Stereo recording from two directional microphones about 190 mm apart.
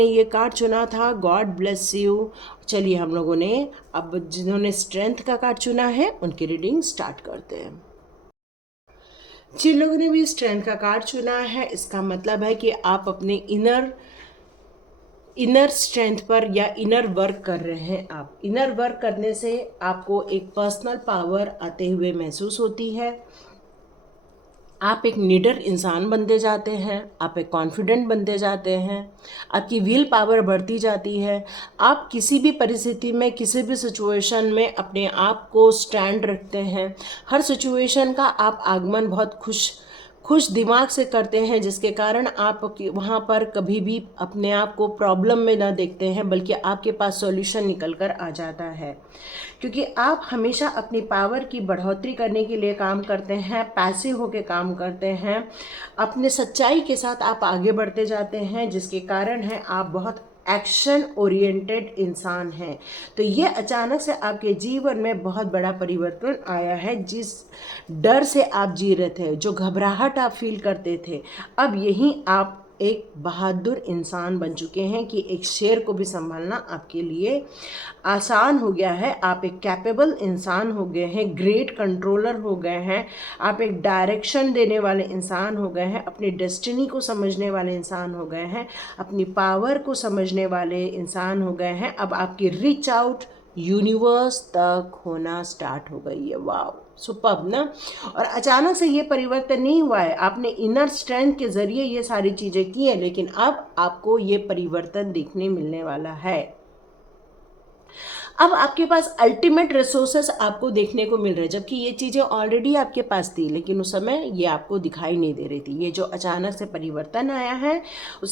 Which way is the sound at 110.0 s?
25° right (ahead or behind).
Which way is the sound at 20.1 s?
20° right (ahead or behind).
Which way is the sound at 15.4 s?
40° right (ahead or behind).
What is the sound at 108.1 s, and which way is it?
A woman's voice, 10° right (ahead or behind).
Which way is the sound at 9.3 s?
35° right (ahead or behind).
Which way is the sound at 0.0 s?
35° right (ahead or behind).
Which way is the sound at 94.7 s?
15° right (ahead or behind).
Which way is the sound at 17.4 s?
15° right (ahead or behind).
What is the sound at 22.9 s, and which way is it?
Speech, 10° right (ahead or behind).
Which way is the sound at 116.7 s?
5° right (ahead or behind).